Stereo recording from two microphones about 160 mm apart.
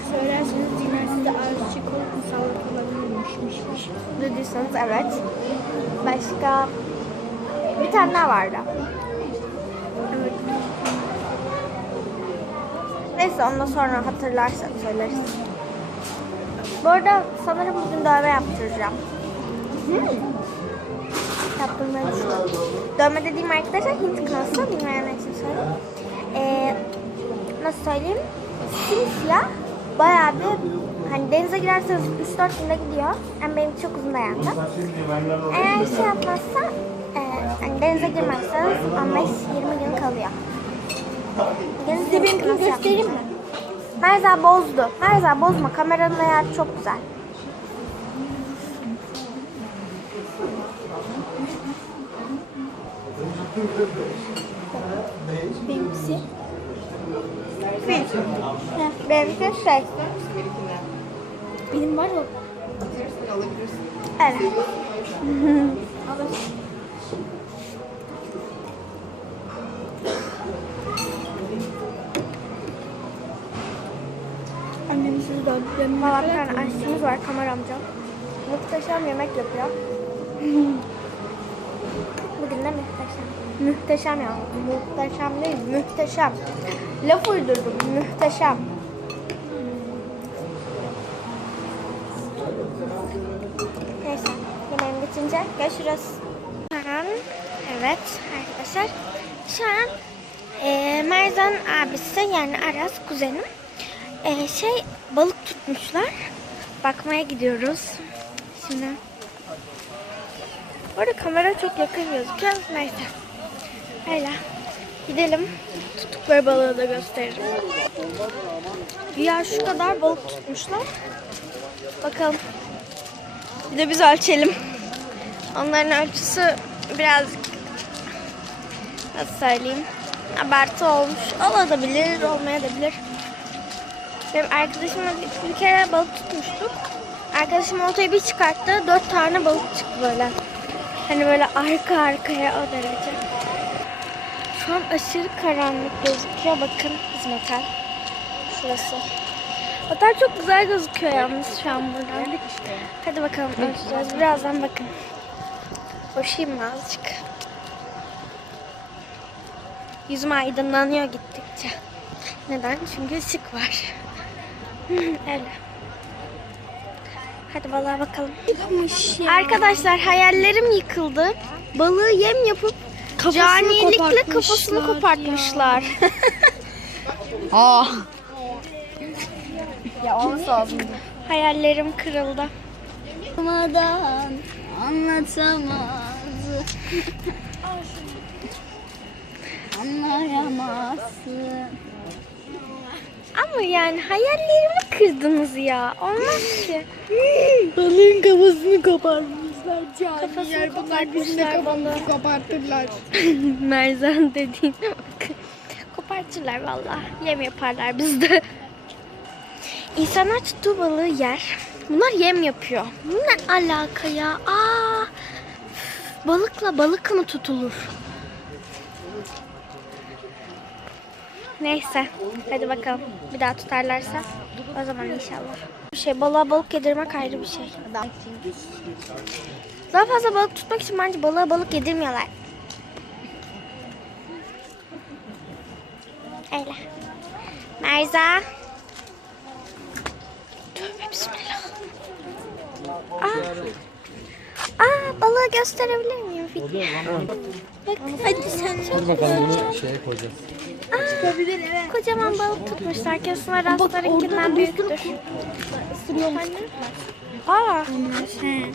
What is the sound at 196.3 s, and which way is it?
Speech, 45° left (ahead or behind).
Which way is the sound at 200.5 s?
55° left (ahead or behind).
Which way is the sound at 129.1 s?
Centre (ahead or behind).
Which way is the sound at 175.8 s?
50° right (ahead or behind).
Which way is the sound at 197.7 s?
25° left (ahead or behind).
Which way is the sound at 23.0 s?
Centre (ahead or behind).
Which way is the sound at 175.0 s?
Centre (ahead or behind).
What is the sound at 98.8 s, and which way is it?
Speech, centre (ahead or behind).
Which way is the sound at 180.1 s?
35° left (ahead or behind).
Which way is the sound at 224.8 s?
10° left (ahead or behind).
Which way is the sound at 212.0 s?
10° right (ahead or behind).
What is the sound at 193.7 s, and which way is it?
A woman's voice, 10° right (ahead or behind).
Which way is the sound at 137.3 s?
Centre (ahead or behind).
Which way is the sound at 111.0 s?
5° right (ahead or behind).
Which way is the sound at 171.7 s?
15° left (ahead or behind).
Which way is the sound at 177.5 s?
55° right (ahead or behind).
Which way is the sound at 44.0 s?
5° left (ahead or behind).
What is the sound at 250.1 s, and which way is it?
Music, 55° right (ahead or behind).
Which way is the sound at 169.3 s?
5° right (ahead or behind).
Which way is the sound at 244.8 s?
10° right (ahead or behind).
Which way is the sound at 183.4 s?
30° left (ahead or behind).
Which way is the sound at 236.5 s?
5° right (ahead or behind).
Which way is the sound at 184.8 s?
60° left (ahead or behind).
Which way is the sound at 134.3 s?
5° right (ahead or behind).